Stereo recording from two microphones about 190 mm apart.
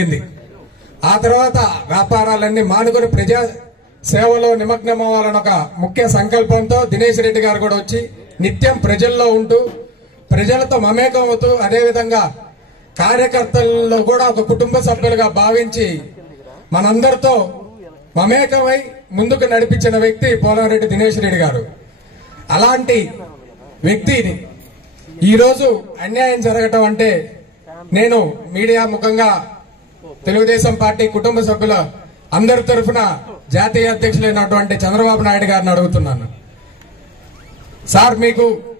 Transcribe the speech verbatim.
ఆ తర్వాత వ్యాపారాలన్నీ మానుకొని ప్రజా సేవలో నిమగ్నమవ్వాలని ఒక ముఖ్య సంకల్పంతో దినేష్ రెడ్డి గారు కూడా వచ్చి నిత్యం ప్రజల్లో ఉంటూ ప్రజలతో మమేకం అవుతూ అదేవిధంగా కార్యకర్తల్లో కూడా ఒక కుటుంబ సభ్యులుగా భావించి మనందరితో మమేకమై ముందుకు నడిపించిన వ్యక్తి పోలంరెడ్డి దినేష్ రెడ్డి గారు. అలాంటి వ్యక్తి ఈరోజు అన్యాయం జరగటం అంటే నేను మీడియా ముఖంగా తెలుగుదేశం పార్టీ కుటుంబ సభ్యుల అందరి తరఫున జాతీయ అధ్యక్షులైనటువంటి చంద్రబాబు నాయుడు గారిని అడుగుతున్నాను. సార్, మీకు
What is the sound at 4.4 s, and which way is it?
A man's voice, 60° right (ahead or behind).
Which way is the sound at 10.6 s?
60° right (ahead or behind).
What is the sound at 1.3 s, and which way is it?
A man's voice, 60° right (ahead or behind).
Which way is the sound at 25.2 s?
60° right (ahead or behind).